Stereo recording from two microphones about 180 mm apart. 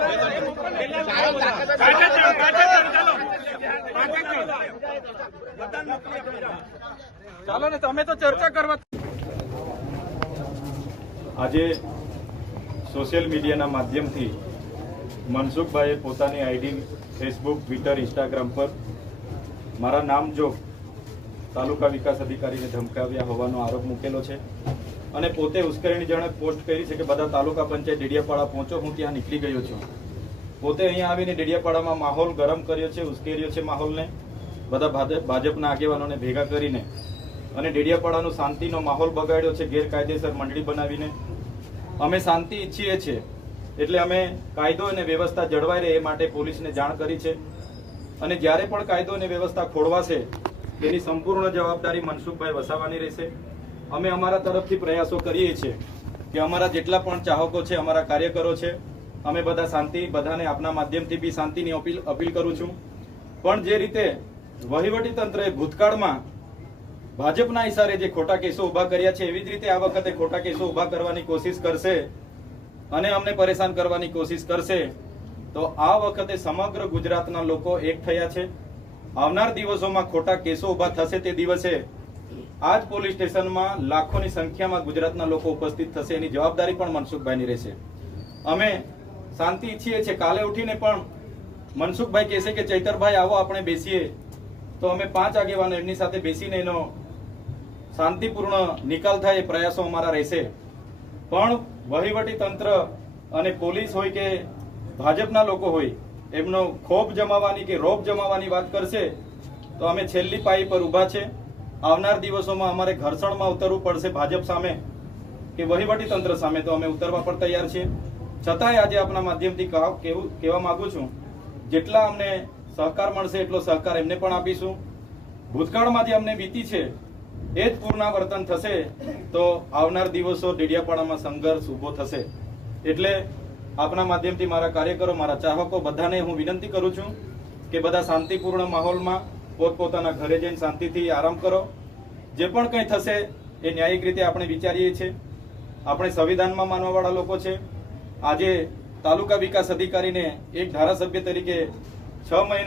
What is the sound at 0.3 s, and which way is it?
Chatter, centre (ahead or behind).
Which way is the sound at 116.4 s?
10° right (ahead or behind).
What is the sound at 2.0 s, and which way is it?
Chatter, centre (ahead or behind).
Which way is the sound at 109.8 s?
5° right (ahead or behind).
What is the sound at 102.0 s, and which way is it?
A man's voice, 5° right (ahead or behind).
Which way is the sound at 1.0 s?
40° left (ahead or behind).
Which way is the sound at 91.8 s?
5° right (ahead or behind).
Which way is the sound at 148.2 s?
10° right (ahead or behind).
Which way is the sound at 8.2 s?
Centre (ahead or behind).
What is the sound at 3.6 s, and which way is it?
Chatter, 50° left (ahead or behind).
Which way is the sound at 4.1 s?
Centre (ahead or behind).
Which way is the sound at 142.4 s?
5° right (ahead or behind).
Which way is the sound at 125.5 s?
5° right (ahead or behind).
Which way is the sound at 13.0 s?
Centre (ahead or behind).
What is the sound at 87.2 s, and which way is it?
A man's voice, 5° right (ahead or behind).